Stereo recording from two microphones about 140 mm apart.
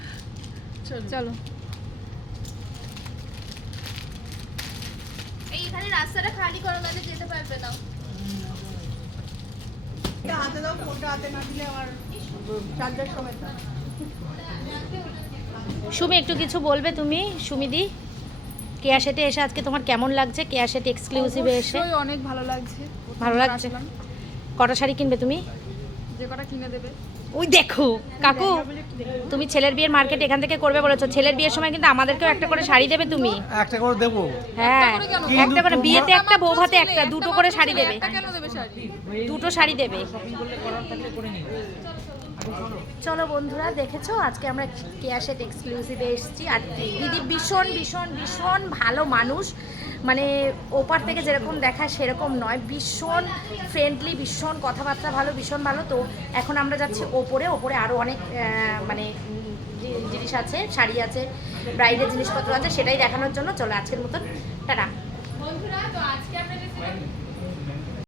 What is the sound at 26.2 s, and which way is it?
Speech, 15° left (ahead or behind).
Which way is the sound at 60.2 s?
20° left (ahead or behind).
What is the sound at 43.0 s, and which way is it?
A woman's voice, 15° left (ahead or behind).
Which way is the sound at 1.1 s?
20° left (ahead or behind).